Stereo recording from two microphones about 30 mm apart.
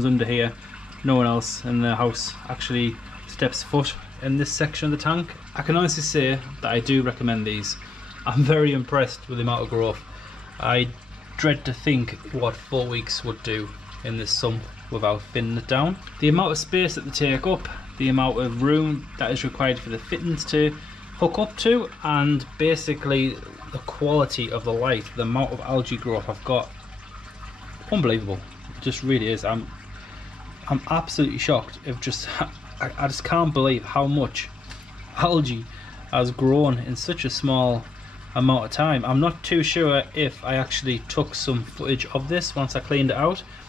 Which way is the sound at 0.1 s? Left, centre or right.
Right.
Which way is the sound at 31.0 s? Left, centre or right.
Right.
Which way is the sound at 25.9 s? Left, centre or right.
Right.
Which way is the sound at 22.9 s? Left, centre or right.
Right.